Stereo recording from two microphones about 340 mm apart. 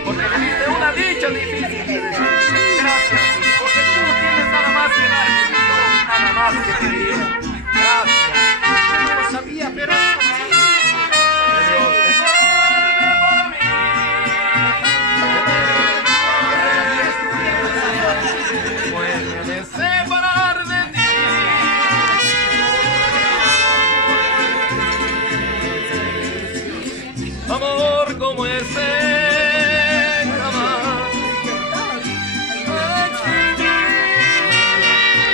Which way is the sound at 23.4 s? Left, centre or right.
Centre.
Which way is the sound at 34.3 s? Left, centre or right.
Right.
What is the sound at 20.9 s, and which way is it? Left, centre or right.
Music, right.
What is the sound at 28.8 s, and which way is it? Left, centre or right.
Music, centre.